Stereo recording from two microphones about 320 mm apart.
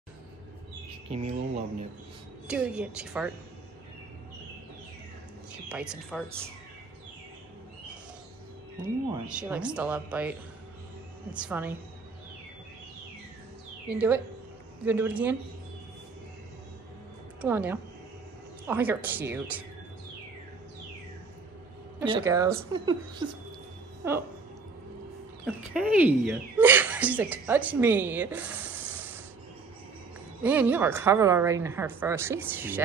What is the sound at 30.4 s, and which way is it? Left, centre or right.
Speech, centre.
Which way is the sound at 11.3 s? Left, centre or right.
Centre.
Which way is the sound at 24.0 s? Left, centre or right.
Centre.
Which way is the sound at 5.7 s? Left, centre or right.
Centre.